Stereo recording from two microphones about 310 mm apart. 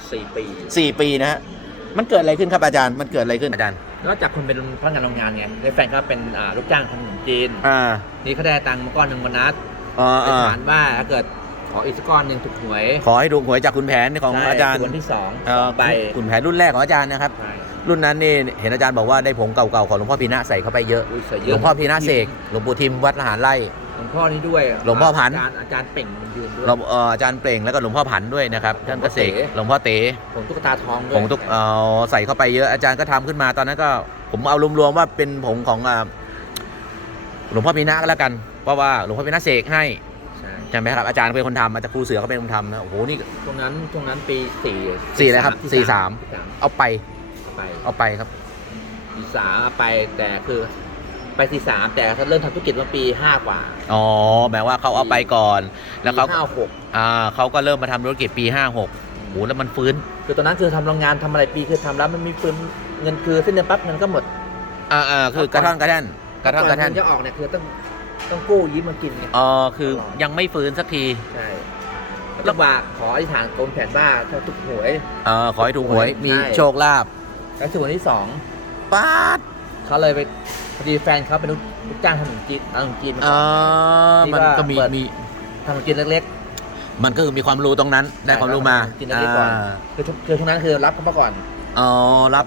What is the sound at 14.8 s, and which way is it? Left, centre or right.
Speech, right.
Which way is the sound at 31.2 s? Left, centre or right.
Centre.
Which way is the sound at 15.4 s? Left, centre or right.
Centre.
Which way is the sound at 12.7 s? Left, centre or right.
Centre.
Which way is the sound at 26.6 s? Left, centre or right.
Centre.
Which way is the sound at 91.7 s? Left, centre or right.
Centre.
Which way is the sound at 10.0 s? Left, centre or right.
Centre.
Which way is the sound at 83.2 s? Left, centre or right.
Centre.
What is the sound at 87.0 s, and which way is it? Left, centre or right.
A man's voice, centre.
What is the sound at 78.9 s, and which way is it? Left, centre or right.
A man's voice, centre.